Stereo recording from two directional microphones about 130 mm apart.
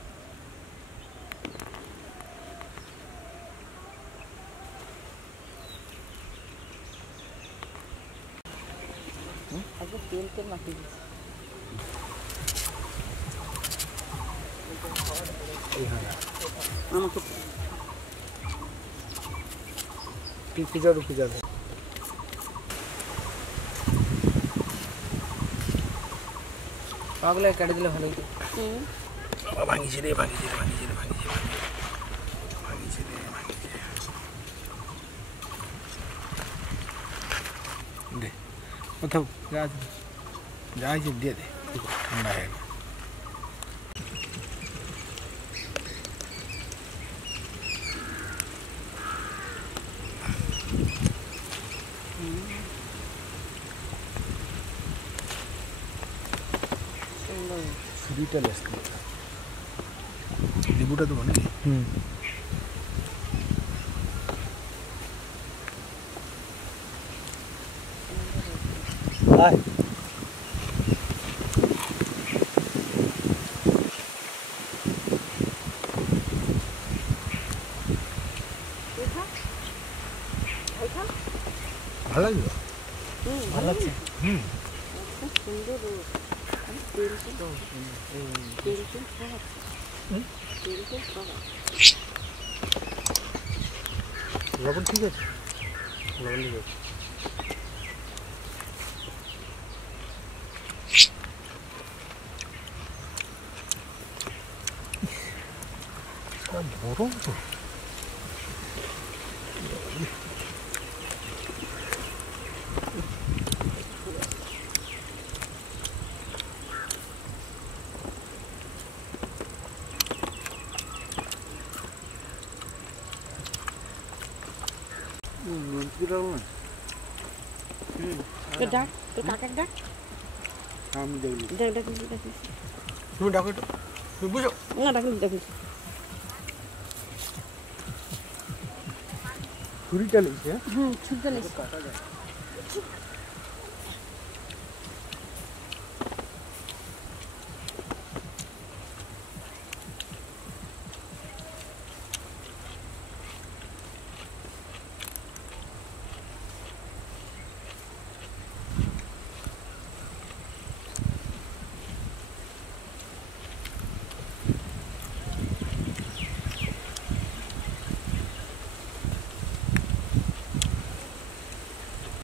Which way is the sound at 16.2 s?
Centre (ahead or behind).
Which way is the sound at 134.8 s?
45° right (ahead or behind).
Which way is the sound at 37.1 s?
5° right (ahead or behind).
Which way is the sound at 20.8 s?
35° right (ahead or behind).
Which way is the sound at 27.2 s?
55° right (ahead or behind).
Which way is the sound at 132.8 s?
Centre (ahead or behind).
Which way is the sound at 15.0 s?
Centre (ahead or behind).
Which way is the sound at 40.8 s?
Centre (ahead or behind).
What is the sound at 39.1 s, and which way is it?
Speech, centre (ahead or behind).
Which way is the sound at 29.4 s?
Centre (ahead or behind).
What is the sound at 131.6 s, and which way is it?
Speech, 50° right (ahead or behind).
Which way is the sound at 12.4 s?
Centre (ahead or behind).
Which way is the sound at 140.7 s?
20° right (ahead or behind).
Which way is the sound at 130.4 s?
25° right (ahead or behind).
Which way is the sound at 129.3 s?
45° right (ahead or behind).